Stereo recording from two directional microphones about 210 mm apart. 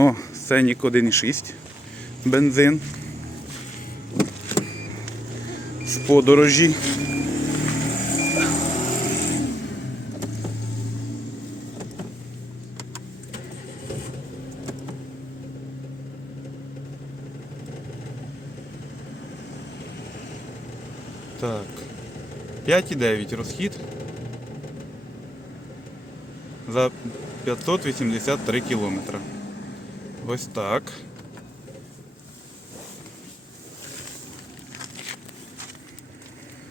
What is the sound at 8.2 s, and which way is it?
Vehicle, 30° left (ahead or behind).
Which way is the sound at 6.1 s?
10° left (ahead or behind).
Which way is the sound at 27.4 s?
Centre (ahead or behind).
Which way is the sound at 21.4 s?
5° left (ahead or behind).